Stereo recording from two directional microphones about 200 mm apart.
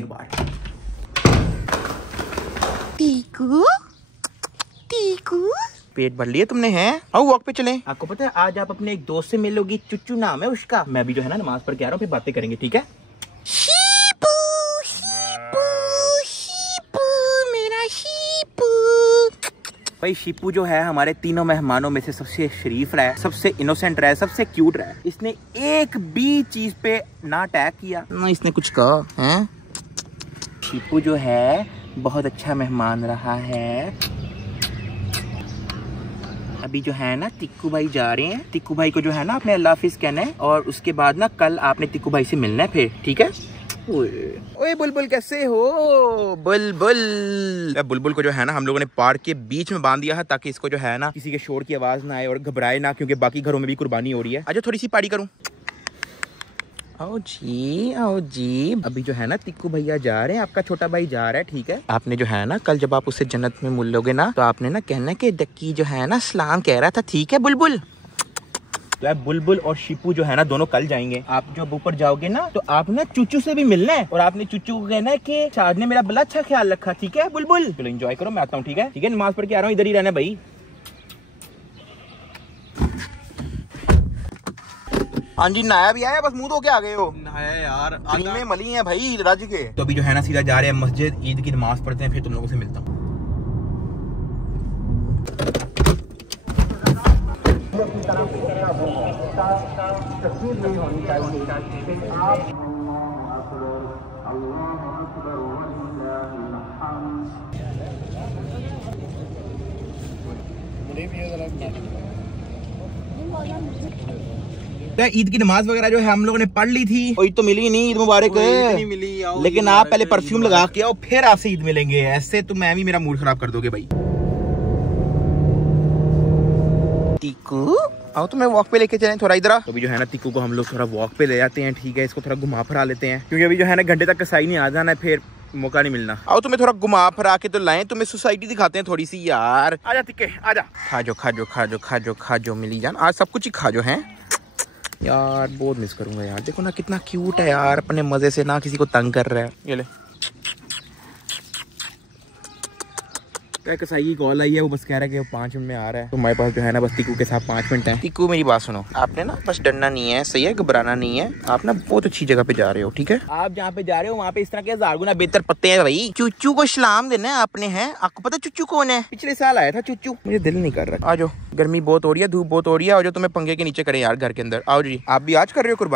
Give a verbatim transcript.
এবার टीकू टीकू पेट भर लिया तुमने हैं? आओ वॉक पे चलें। आपको पता है आज आप अपने एक दोस्त से मिलोगी, चुच्चू नाम है उसका। मैं भी जो है ना नमाज पढ़ के आ रहा हूँ, फिर बातें करेंगे, ठीक है? शीपू शीपू शीपू मेरा शीपू। भाई शीपू जो है हमारे तीनों मेहमानों में से सबसे शरीफ रहा है, सबसे इनोसेंट रहा है, सबसे क्यूट रहा है। इसने एक भी चीज पे ना अटैक किया ना इसने कुछ कहा है। शीपू जो है बहुत अच्छा मेहमान रहा है। अभी जो है ना टिक्कू भाई जा रहे हैं, टिक्कू भाई को जो है ना आपने अल्लाह हाफिज कहना है और उसके बाद ना कल आपने टिक्कू भाई से मिलना है फिर, ठीक है? ओए बुलबुल कैसे हो? बुलबुल बुलबुल को जो है ना हम लोगों ने पार्क के बीच में बांध दिया है ताकि इसको जो है ना किसी के शोर की आवाज ना आए और घबराए ना, क्योंकि बाकी घरों में भी कुर्बानी हो रही है। अच्छा थोड़ी सी पार्टी करूं? आओ जी आओ जी। अभी जो है ना टिक्कू भैया जा रहे हैं, आपका छोटा भाई जा रहा है, ठीक है? आपने जो है ना कल जब आप उससे जन्नत में मिलोगे ना तो आपने ना कहना कि डक्की जो है ना सलाम कह रहा था, ठीक है बुलबुल? तो बुलबुल और शीपू जो है ना दोनों कल जाएंगे। आप जब ऊपर जाओगे ना तो आप ना चुच्चू से भी मिलना है और आपने चुच्चू को कहना है कि शाद ने मेरा बड़ा अच्छा ख्याल रखा, ठीक है बुलबुल? चलो एंजॉय करो, मैं आता हूँ, ठीक है? ठीक है नमाज पढ़ के आ रहा हूँ, इधर ही रहना भाई। हाँ जी नहाया भी आया, बस मुंह धो के आ गए हो? नहाया यार, आज में मली है भाई राज के। तो अभी जो है ना सीधा जा रहे हैं मस्जिद, ईद की नमाज पढ़ते हैं, फिर तुम लोगों से मिलता हूँ। ईद की नमाज वगैरह जो है हम लोगों ने पढ़ ली थी, कोई तो मिली नहीं, ईद मुबारक नहीं मिली। लेकिन आप पहले परफ्यूम लगा के आओ, फिर आपसे ईद मिलेंगे, ऐसे तो मैं भी मेरा मूड खराब कर दोगे भाई। टिक्कू आओ तुम्हें वॉक पे लेके चलें थोड़ा, इधर। तो अभी जो है ना टिक्कू को हम लोग थोड़ा वॉक पे ले जाते हैं, ठीक है? इसको थोड़ा घुमा फिरा लेते हैं क्योंकि अभी जो है ना घंटे तक कसाई नहीं आ जाना है, फिर मौका नहीं मिलना। आओ तुम्हें थोड़ा घुमा फिरा के तो लाएं, तुम्हें सोसाइटी दिखाते हैं थोड़ी सी यार। आजा टिक्के आजा, खा जो खा जो खा जो खा जो खा जो मिली जान, आज सब कुछ ही खा जो है यार। बहुत मिस करूंगा यार, देखो ना कितना क्यूट है यार, अपने मजे से ना किसी को तंग कर रहा है। ये ले कसाई की कॉल आई है, वो बस कह रहा है कि वो पाँच मिनट में आ रहा है, तो हमारे पास जो है ना बस टिक्कू के साथ पाँच मिनट है। टिक्कू मेरी बात सुनो, आपने ना बस डरना नहीं है, सही है? घबराना नहीं है, आप ना बहुत अच्छी जगह पे जा रहे हो, ठीक है? आप जहाँ पे जा रहे हो वहाँ पे इस तरह के हजार गुना बेहतर पत्ते हैं भाई। चुच्चू को सलाम देना है आपने, है? आपको पता चुच्चू कौन है? पिछले साल आया था चुच्चू, मुझे दिल नहीं कर रहा। आ जाओ, गर्मी बहुत हो रही है, धूप बहुत हो रही है, और जो तुम्हें पंखे के नीचे करे यार घर के अंदर। आओ जी, आप भी आज कर रहे हो कुर्बानी?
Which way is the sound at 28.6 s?
15° right (ahead or behind).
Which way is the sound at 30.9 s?
10° left (ahead or behind).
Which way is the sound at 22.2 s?
15° left (ahead or behind).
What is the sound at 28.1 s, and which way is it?
Speech, 30° right (ahead or behind).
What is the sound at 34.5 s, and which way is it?
Vehicle, 10° left (ahead or behind).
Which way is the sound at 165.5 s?
Centre (ahead or behind).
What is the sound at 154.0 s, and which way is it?
Speech, 20° left (ahead or behind).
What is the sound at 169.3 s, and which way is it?
Speech, 20° left (ahead or behind).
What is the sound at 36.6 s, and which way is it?
Speech, 15° left (ahead or behind).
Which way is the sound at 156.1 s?
20° left (ahead or behind).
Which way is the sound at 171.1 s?
5° right (ahead or behind).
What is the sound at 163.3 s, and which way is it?
Speech, 20° left (ahead or behind).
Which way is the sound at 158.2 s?
Centre (ahead or behind).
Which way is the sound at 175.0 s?
15° left (ahead or behind).